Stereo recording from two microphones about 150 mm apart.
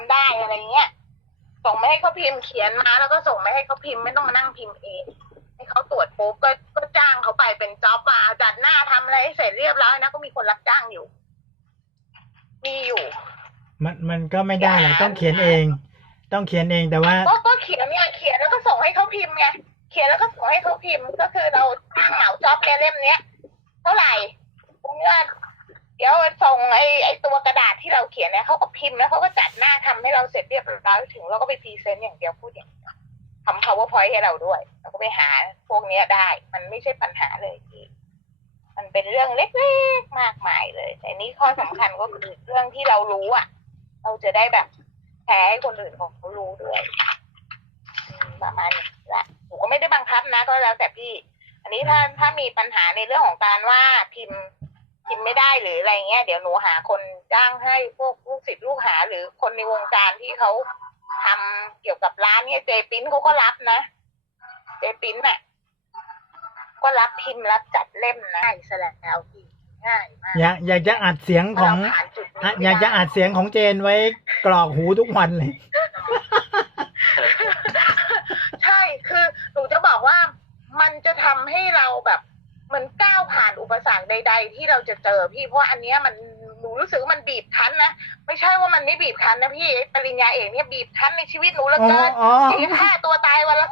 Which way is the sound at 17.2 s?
35° left (ahead or behind).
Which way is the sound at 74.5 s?
10° left (ahead or behind).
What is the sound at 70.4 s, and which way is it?
Speech, 5° left (ahead or behind).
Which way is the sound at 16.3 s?
5° left (ahead or behind).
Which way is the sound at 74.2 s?
30° left (ahead or behind).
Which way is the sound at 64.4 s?
30° left (ahead or behind).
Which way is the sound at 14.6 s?
35° left (ahead or behind).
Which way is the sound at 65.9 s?
35° left (ahead or behind).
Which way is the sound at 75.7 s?
30° left (ahead or behind).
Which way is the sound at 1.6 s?
35° left (ahead or behind).